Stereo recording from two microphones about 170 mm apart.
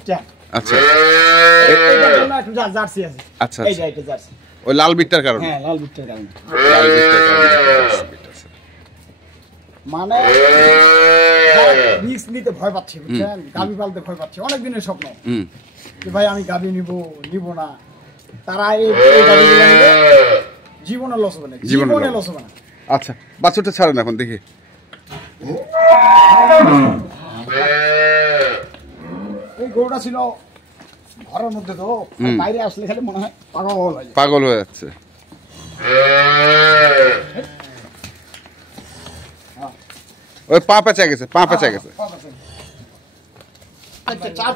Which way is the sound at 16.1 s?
10° right (ahead or behind).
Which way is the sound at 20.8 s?
10° right (ahead or behind).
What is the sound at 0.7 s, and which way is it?
Livestock, 20° right (ahead or behind).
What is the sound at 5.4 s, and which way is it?
A man's voice, 40° right (ahead or behind).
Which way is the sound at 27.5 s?
55° right (ahead or behind).